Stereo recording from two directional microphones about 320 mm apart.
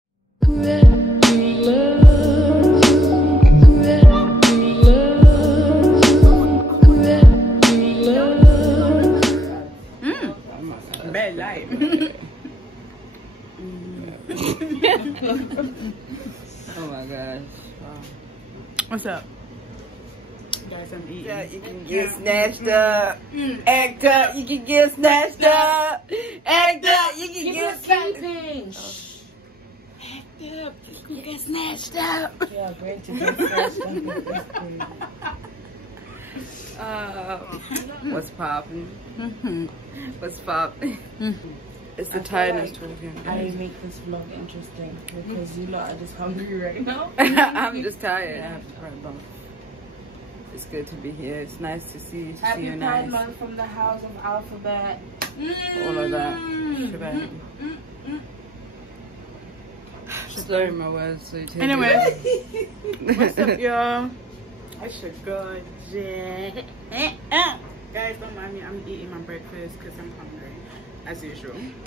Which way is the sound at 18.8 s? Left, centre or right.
Centre.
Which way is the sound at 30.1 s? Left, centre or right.
Centre.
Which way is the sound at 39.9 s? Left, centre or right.
Centre.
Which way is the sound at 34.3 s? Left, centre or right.
Left.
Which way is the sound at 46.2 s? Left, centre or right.
Right.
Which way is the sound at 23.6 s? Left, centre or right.
Centre.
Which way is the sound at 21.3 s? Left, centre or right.
Centre.